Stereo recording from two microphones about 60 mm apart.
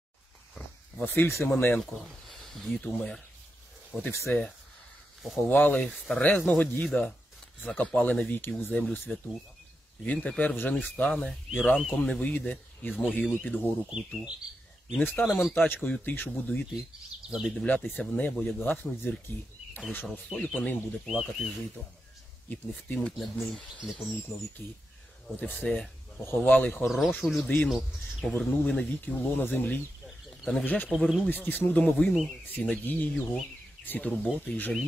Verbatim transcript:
Василь Симоненко, дід умер. От і все. Поховали старезного діда, закопали навіки у землю святу. Він тепер вже не встане і ранком не вийде із могилу під гору круту. І не стане мантачкою тишу будити, задивлятися в небо, як гаснуть зірки. Лиш росою по ним буде плакати жито, і пливтимуть над ним непомітно віки. От і все. Поховали хорошу людину, повернули навіки у лоно землі. Та невже ж повернули в тісну домовину всі надії його, всі турботи і жалі?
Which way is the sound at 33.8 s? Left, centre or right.
Left.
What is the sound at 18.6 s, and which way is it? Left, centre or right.
Speech, left.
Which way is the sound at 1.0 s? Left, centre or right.
Left.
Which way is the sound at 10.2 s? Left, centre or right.
Left.